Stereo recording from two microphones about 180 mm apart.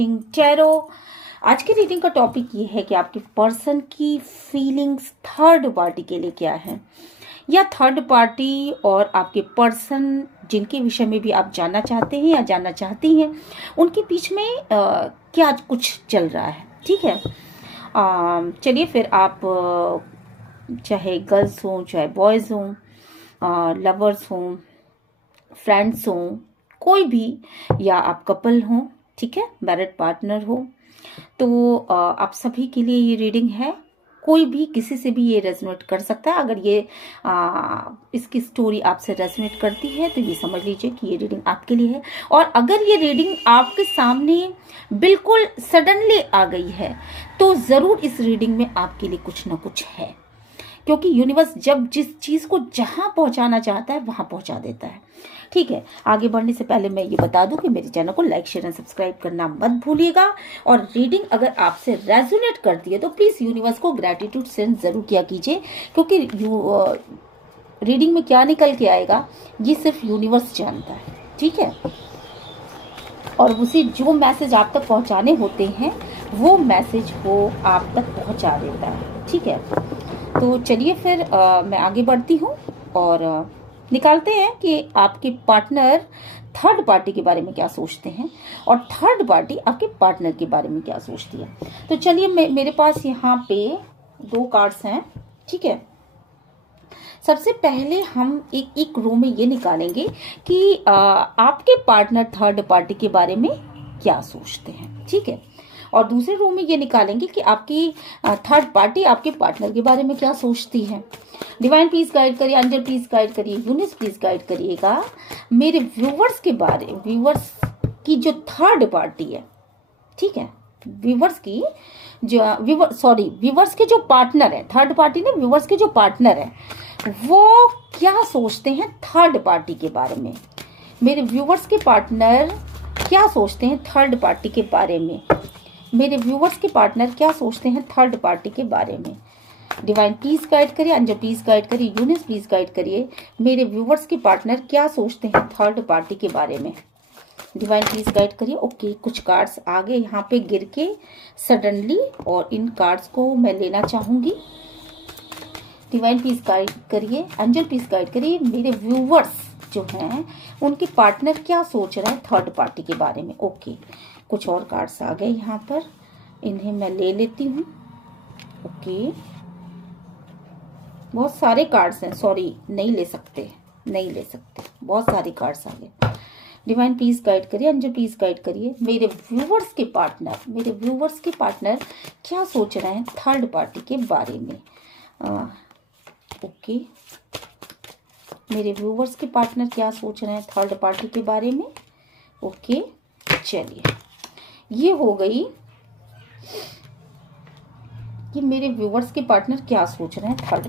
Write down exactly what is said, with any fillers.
Tarot आज के reading का टॉपिक ये है कि आपके पर्सन की फीलिंग्स थर्ड पार्टी के लिए क्या है, या थर्ड पार्टी और आपके पर्सन जिनके विषय में भी आप जानना चाहते हैं या जानना चाहती हैं उनके बीच में आ, क्या कुछ चल रहा है। ठीक है, चलिए फिर आप चाहे गर्ल्स हों चाहे बॉयज़ हों, लवर्स हों, फ्रेंड्स हों, कोई भी, या आप कपल हों, ठीक है, मैरिड पार्टनर हो, तो आप सभी के लिए ये रीडिंग है। कोई भी किसी से भी ये रेजोनेट कर सकता है। अगर ये आ, इसकी स्टोरी आपसे रेजोनेट करती है तो ये समझ लीजिए कि ये रीडिंग आपके लिए है। और अगर ये रीडिंग आपके सामने बिल्कुल सडनली आ गई है तो ज़रूर इस रीडिंग में आपके लिए कुछ ना कुछ है, क्योंकि यूनिवर्स जब जिस चीज़ को जहाँ पहुँचाना चाहता है वहाँ पहुँचा देता है। ठीक है, आगे बढ़ने से पहले मैं ये बता दूं कि मेरे चैनल को लाइक शेयर एंड सब्सक्राइब करना मत भूलिएगा। और रीडिंग अगर आपसे रेजोनेट करती है तो प्लीज़ यूनिवर्स को ग्रैटिट्यूड सेंड ज़रूर किया कीजिए, क्योंकि रीडिंग में क्या निकल के आएगा ये सिर्फ यूनिवर्स जानता है। ठीक है, और उसे जो मैसेज आप तक पहुँचाने होते हैं वो मैसेज वो आप तक पहुँचा देता है। ठीक है, तो चलिए फिर आ, मैं आगे बढ़ती हूँ और आ, निकालते हैं कि आपके पार्टनर थर्ड पार्टी के बारे में क्या सोचते हैं और थर्ड पार्टी आपके पार्टनर के बारे में क्या सोचती है। तो चलिए मैं मेरे पास यहाँ पे दो कार्ड्स हैं। ठीक है, सबसे पहले हम एक एक रो में ये निकालेंगे कि आ, आपके पार्टनर थर्ड पार्टी के बारे में क्या सोचते हैं। ठीक है, और दूसरे रो में ये निकालेंगे कि आपकी थर्ड पार्टी आपके पार्टनर के बारे में क्या सोचती है। डिवाइन प्लीज गाइड करिए, एंजल प्लीज गाइड करिए, यूनिवर्स प्लीज गाइड करिएगा मेरे व्यूवर्स के बारे व्यूवर्स की जो थर्ड पार्टी है। ठीक है, व्यूवर्स की जो व्यूवर सॉरी व्यूवर्स के जो पार्टनर है, थर्ड पार्टी ने व्यूवर्स के जो पार्टनर है वो क्या सोचते हैं थर्ड पार्टी के बारे में। मेरे व्यूवर्स के पार्टनर क्या सोचते हैं थर्ड पार्टी के बारे में। मेरे व्यूवर्स के पार्टनर क्या सोचते हैं थर्ड पार्टी के बारे में। डिवाइन प्लीज गाइड करिए, एंजल प्लीज गाइड करिए, यूनिवर्स प्लीज गाइड करिए मेरे व्यूवर्स के पार्टनर क्या सोचते हैं थर्ड पार्टी के बारे में। डिवाइन प्लीज गाइड करिए। ओके, कुछ कार्ड्स आगे यहाँ पे गिर के सडनली, और इन कार्ड्स को मैं लेना चाहूंगी। डिवाइन प्लीज गाइड करिए, एंजल प्लीज गाइड करिए मेरे व्यूवर्स जो हैं उनके पार्टनर क्या सोच रहे हैं थर्ड पार्टी के बारे में। ओके, कुछ और कार्ड्स आ गए यहाँ पर, इन्हें मैं ले लेती हूँ। ओके, बहुत सारे कार्ड्स हैं, सॉरी नहीं ले सकते नहीं ले सकते बहुत सारे कार्ड्स आ गए। डिवाइन प्लीज गाइड करिए, एंजल प्लीज गाइड करिए मेरे व्यूवर्स के पार्टनर मेरे व्यूवर्स के पार्टनर क्या सोच रहे हैं थर्ड पार्टी के बारे में। आ, ओके, मेरे व्यूवर्स के पार्टनर क्या सोच रहे हैं थर्ड पार्टी के बारे में। ओके, चलिए ये हो गई कि मेरे व्यूवर्स के पार्टनर क्या सोच रहे हैं थर्ड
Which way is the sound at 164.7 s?
55° right (ahead or behind).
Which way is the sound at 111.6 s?
50° right (ahead or behind).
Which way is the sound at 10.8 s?
45° right (ahead or behind).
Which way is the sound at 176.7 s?
55° right (ahead or behind).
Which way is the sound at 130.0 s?
25° right (ahead or behind).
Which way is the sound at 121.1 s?
50° right (ahead or behind).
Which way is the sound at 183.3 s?
55° right (ahead or behind).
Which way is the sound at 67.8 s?
45° right (ahead or behind).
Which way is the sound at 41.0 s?
45° right (ahead or behind).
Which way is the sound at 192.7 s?
5° right (ahead or behind).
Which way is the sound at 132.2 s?
15° right (ahead or behind).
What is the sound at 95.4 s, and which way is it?
A woman's voice, 55° right (ahead or behind).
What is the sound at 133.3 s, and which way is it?
Speech, 50° right (ahead or behind).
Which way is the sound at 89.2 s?
45° right (ahead or behind).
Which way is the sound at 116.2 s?
50° right (ahead or behind).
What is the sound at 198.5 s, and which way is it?
A woman's voice, 50° right (ahead or behind).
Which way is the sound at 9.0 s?
45° right (ahead or behind).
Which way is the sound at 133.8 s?
50° right (ahead or behind).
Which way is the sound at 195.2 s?
55° right (ahead or behind).